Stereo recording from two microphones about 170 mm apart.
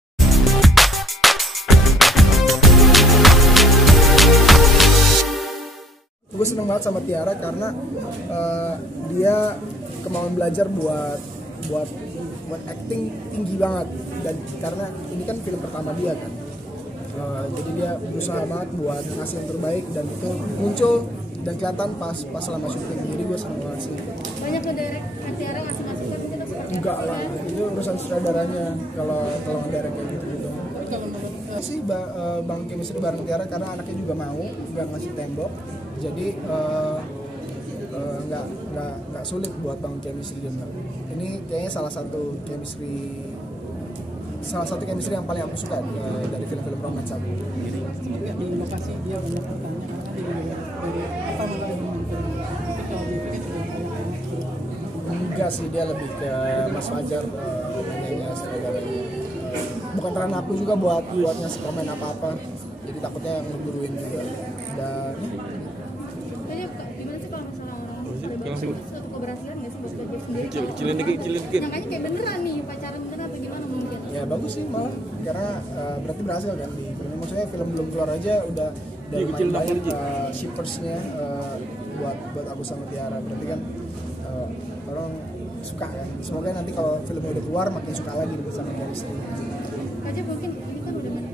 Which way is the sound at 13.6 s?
10° left (ahead or behind).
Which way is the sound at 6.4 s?
15° left (ahead or behind).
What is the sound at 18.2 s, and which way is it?
Speech, 10° left (ahead or behind).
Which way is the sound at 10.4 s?
10° left (ahead or behind).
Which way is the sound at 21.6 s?
5° left (ahead or behind).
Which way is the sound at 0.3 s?
Centre (ahead or behind).